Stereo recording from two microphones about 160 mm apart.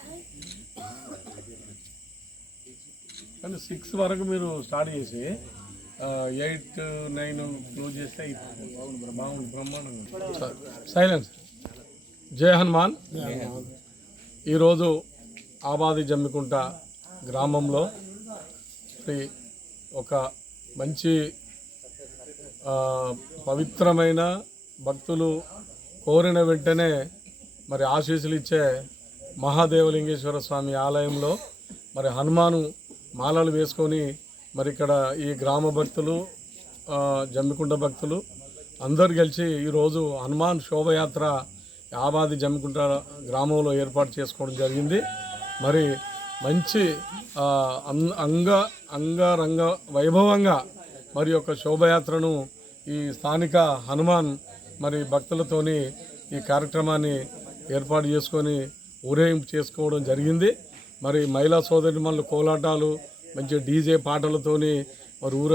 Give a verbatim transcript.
కానీ సిక్స్ వరకు మీరు స్టార్ట్ చేసి ఎయిట్ నైన్ క్లోజ్ చేస్తే బాగుంది, బ్రహ్మాండంగా. సైలెన్స్. జై హనుమాన్. ఈరోజు ఆబాది జమ్మికుంట గ్రామంలో ఒక మంచి పవిత్రమైన భక్తులు కోరిన వెంటనే మరి ఆశీస్సులు ఇచ్చే మహాదేవలింగేశ్వర స్వామి ఆలయంలో మరి హనుమాను మాలలు వేసుకొని మరి ఇక్కడ ఈ గ్రామ భక్తులు జమ్మికుంట భక్తులు అందరు కలిసి ఈరోజు హనుమాన్ శోభయాత్ర ఆబాది జమ్మికుంట గ్రామంలో ఏర్పాటు చేసుకోవడం జరిగింది. మరి మంచి అంగ అంగరంగ వైభవంగా మరి యొక్క శోభయాత్రను ఈ స్థానిక హనుమాన్ మరి భక్తులతోని ఈ కార్యక్రమాన్ని ఏర్పాటు చేసుకొని ఊరేగింపు చేసుకోవడం జరిగింది. మరి మహిళా సోదరిమణులు కోలాటాలు మంచి డీజే పాటలతోని మరి ఊరే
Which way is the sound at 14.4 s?
Centre (ahead or behind).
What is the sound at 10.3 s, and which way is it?
Speech, centre (ahead or behind).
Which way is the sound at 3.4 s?
5° left (ahead or behind).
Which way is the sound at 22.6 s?
Centre (ahead or behind).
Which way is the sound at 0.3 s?
80° right.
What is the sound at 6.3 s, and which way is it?
Speech, 90° left.